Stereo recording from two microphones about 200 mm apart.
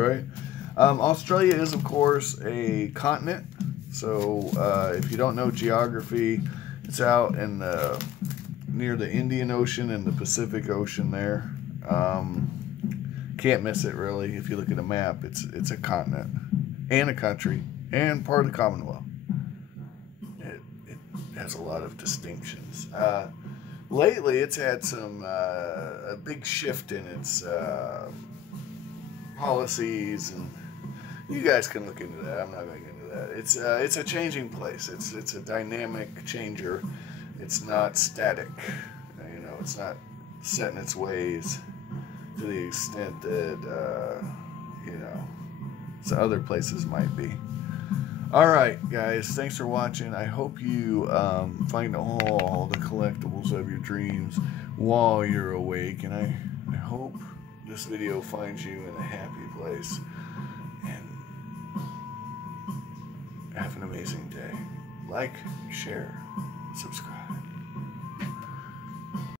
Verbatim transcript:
Right. Um, Australia is, of course, a continent. So uh, if you don't know geography, it's out in the, near the Indian Ocean and the Pacific Ocean there. Um, can't miss it, really. If you look at a map, it's it's a continent and a country and part of the Commonwealth. It, it has a lot of distinctions. Uh, lately, it's had some uh, a big shift in its uh, policies, and you guys can look into that. I'm not going to get into that. It's uh, it's a changing place. It's it's a dynamic changer. It's not static. You know, it's not set in its ways to the extent that uh, you know some other places might be. All right, guys. Thanks for watching. I hope you um, find all the collectibles of your dreams while you're awake, and I I hope this video finds you in a happy place, and have an amazing day. Like, share, subscribe.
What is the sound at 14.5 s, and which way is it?
Speech, 10° left (ahead or behind).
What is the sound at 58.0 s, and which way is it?
Speech, centre (ahead or behind).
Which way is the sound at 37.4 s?
10° left (ahead or behind).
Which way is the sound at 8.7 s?
5° left (ahead or behind).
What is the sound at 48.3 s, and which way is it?
Speech, 10° right (ahead or behind).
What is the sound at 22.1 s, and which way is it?
Speech, 5° right (ahead or behind).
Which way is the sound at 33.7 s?
10° left (ahead or behind).